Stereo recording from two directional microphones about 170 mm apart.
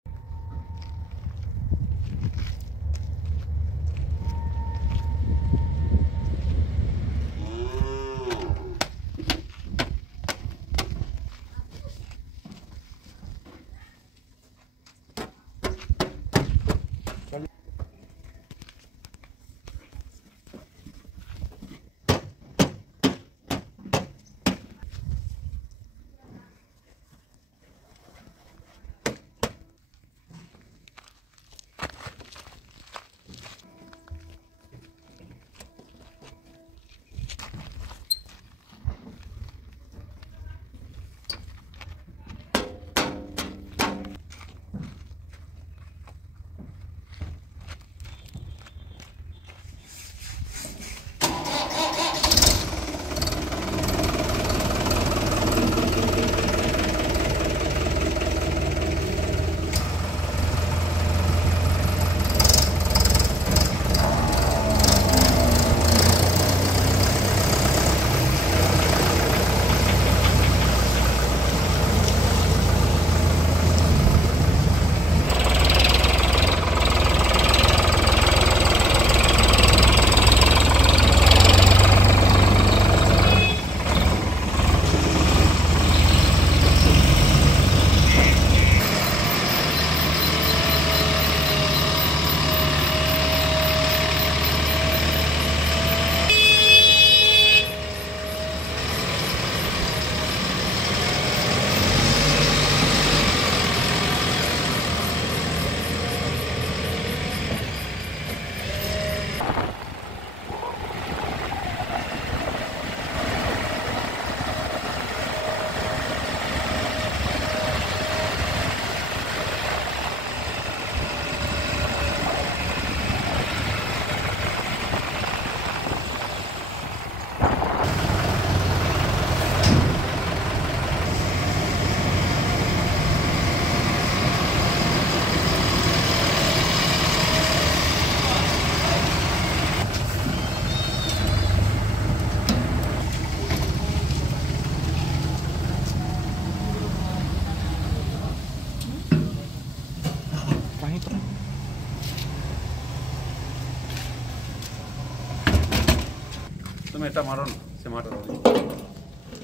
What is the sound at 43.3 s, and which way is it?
Music, 15° right (ahead or behind).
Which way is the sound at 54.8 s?
15° right (ahead or behind).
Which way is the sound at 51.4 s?
10° left (ahead or behind).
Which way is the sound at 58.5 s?
45° right (ahead or behind).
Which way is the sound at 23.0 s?
5° left (ahead or behind).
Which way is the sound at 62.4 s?
15° left (ahead or behind).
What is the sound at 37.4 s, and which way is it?
Walk, 15° left (ahead or behind).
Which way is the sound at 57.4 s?
50° right (ahead or behind).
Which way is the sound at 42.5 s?
15° right (ahead or behind).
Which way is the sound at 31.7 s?
10° left (ahead or behind).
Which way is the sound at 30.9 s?
35° right (ahead or behind).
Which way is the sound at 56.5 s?
50° right (ahead or behind).